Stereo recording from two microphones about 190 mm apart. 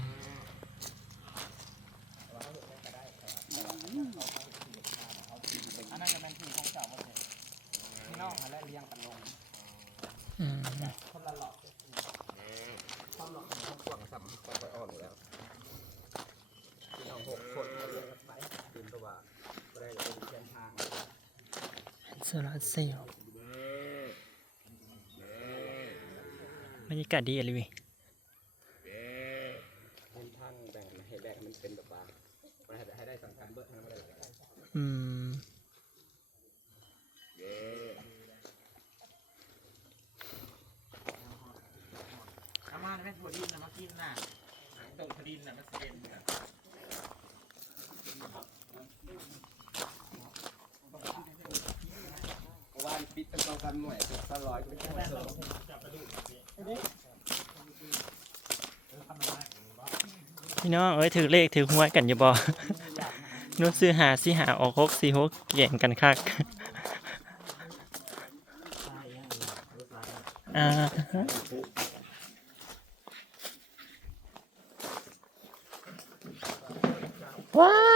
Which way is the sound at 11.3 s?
35° right (ahead or behind).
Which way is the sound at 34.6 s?
15° right (ahead or behind).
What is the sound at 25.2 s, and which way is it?
Sheep, 55° left (ahead or behind).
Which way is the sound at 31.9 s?
60° left (ahead or behind).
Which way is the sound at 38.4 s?
60° left (ahead or behind).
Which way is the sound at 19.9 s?
5° right (ahead or behind).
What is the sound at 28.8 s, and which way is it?
Sheep, 50° left (ahead or behind).